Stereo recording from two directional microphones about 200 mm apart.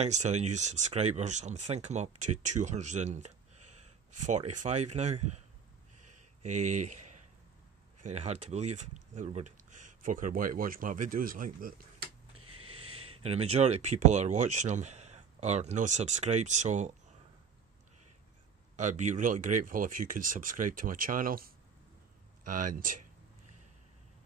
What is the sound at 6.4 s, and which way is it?
Speech, 35° right (ahead or behind).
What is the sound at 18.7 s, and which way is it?
Speech, 35° right (ahead or behind).